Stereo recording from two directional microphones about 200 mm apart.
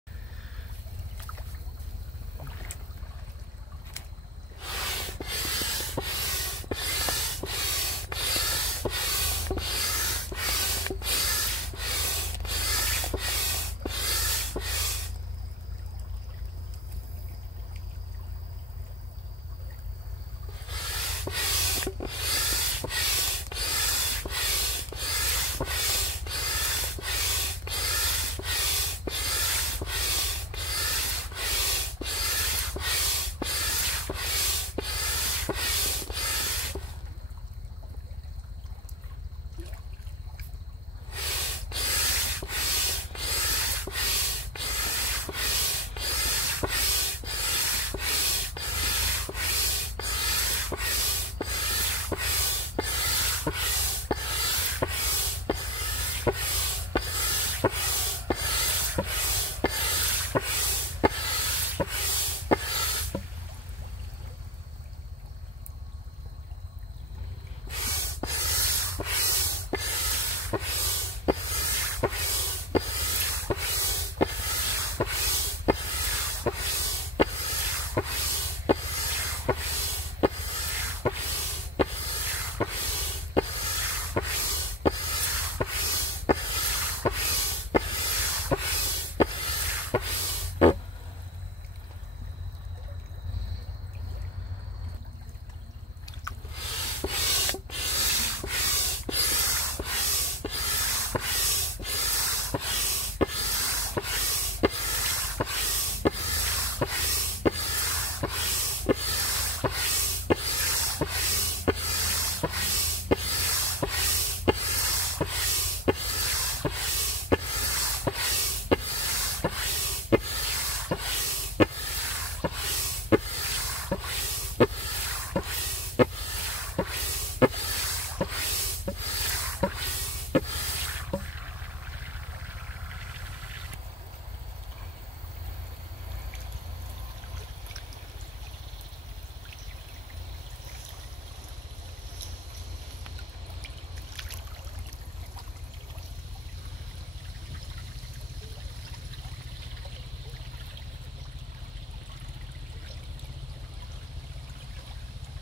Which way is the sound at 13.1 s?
20° left (ahead or behind).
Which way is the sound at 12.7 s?
5° left (ahead or behind).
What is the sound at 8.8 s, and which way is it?
Rub, 20° left (ahead or behind).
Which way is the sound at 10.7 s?
20° left (ahead or behind).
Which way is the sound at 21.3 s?
15° left (ahead or behind).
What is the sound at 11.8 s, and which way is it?
Sanding, 15° left (ahead or behind).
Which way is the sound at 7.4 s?
20° left (ahead or behind).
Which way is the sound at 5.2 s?
20° left (ahead or behind).